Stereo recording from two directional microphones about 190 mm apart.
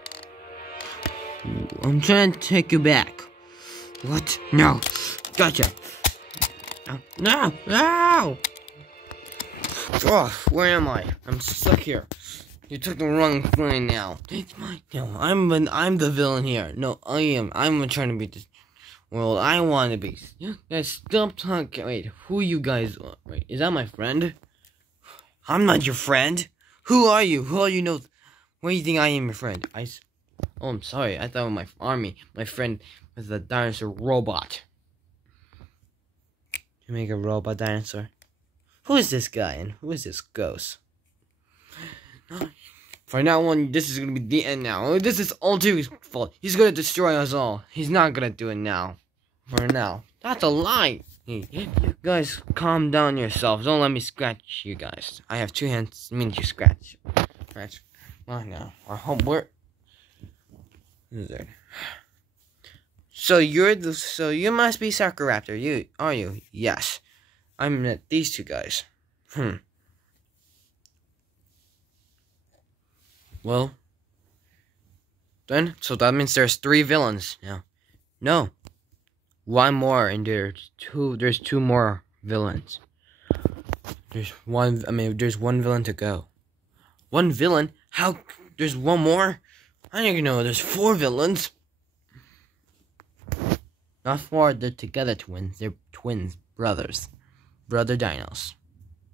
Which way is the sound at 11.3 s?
35° right (ahead or behind).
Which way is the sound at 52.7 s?
10° left (ahead or behind).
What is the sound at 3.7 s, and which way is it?
Music, 20° left (ahead or behind).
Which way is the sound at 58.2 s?
25° left (ahead or behind).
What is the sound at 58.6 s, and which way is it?
Speech, 10° left (ahead or behind).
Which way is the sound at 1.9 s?
20° left (ahead or behind).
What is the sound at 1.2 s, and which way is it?
Music, 40° left (ahead or behind).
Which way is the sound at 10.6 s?
Centre (ahead or behind).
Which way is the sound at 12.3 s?
5° left (ahead or behind).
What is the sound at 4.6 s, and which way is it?
Speech, 20° left (ahead or behind).